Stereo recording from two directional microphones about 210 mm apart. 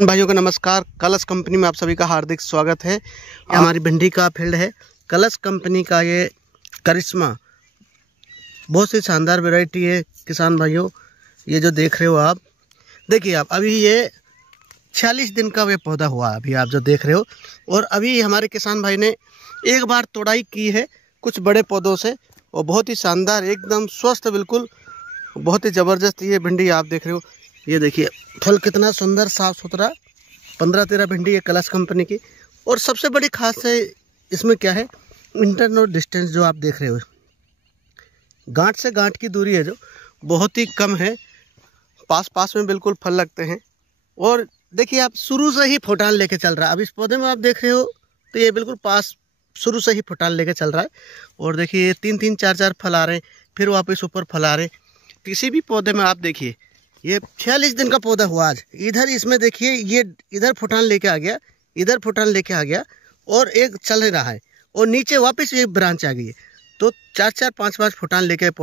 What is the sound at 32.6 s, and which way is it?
Speech, 5° left (ahead or behind).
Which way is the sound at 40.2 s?
Centre (ahead or behind).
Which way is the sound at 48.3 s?
30° right (ahead or behind).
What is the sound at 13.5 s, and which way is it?
Speech, 30° right (ahead or behind).